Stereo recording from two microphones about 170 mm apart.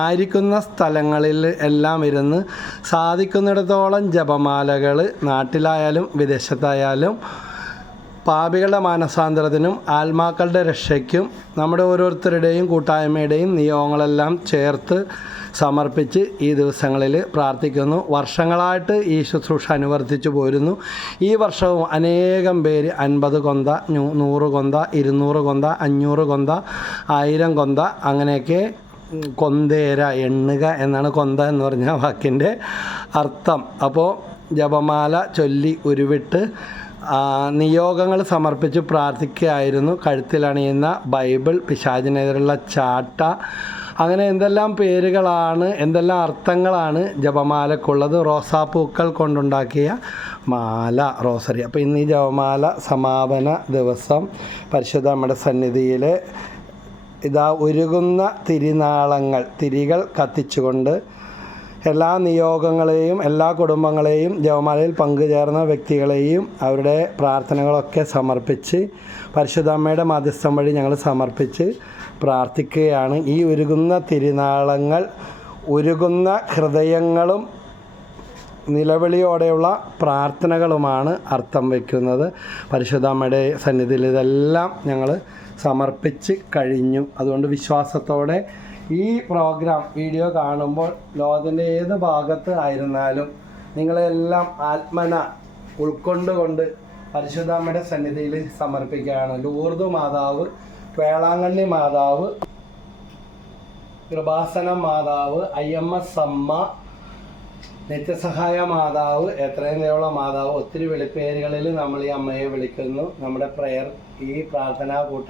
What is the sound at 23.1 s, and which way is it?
A man's voice, centre (ahead or behind).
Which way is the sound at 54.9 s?
40° left (ahead or behind).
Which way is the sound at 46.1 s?
5° right (ahead or behind).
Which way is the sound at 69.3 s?
15° right (ahead or behind).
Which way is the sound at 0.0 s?
5° left (ahead or behind).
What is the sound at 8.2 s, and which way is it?
A man's voice, centre (ahead or behind).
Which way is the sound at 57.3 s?
20° right (ahead or behind).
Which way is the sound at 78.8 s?
15° right (ahead or behind).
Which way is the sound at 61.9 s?
20° right (ahead or behind).